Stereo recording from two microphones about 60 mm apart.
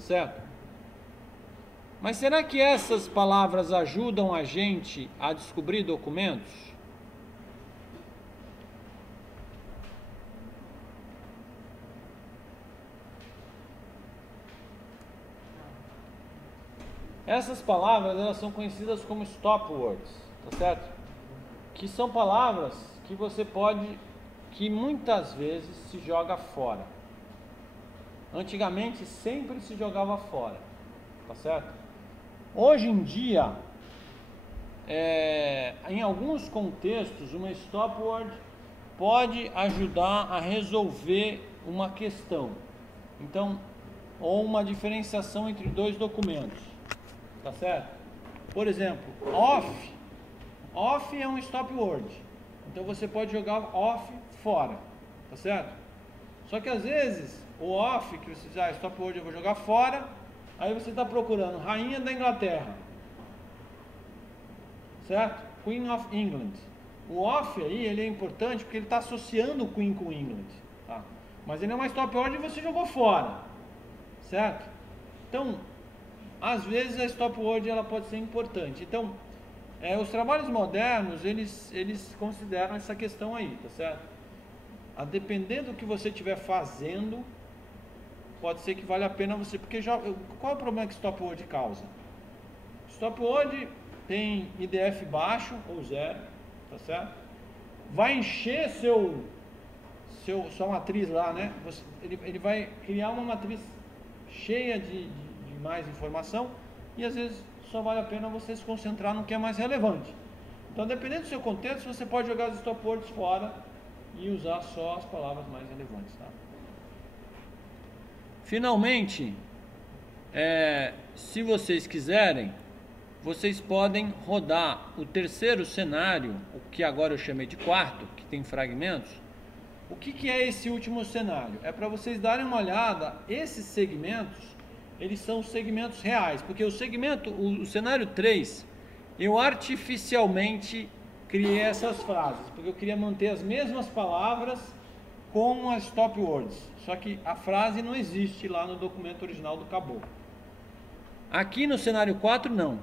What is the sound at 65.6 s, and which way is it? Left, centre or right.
A man's voice, centre.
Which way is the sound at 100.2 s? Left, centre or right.
Centre.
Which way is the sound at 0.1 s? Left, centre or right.
Centre.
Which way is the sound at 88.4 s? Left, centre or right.
Centre.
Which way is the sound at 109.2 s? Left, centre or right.
Centre.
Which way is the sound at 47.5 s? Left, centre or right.
Centre.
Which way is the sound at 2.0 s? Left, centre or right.
Centre.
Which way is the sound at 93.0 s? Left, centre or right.
Centre.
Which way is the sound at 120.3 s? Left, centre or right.
Centre.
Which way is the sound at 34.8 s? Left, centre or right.
Centre.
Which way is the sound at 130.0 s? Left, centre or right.
Centre.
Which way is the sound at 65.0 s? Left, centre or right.
Centre.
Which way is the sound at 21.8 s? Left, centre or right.
Centre.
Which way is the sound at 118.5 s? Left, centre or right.
Centre.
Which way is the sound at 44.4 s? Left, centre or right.
Centre.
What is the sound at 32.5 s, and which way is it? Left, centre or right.
A man's voice, centre.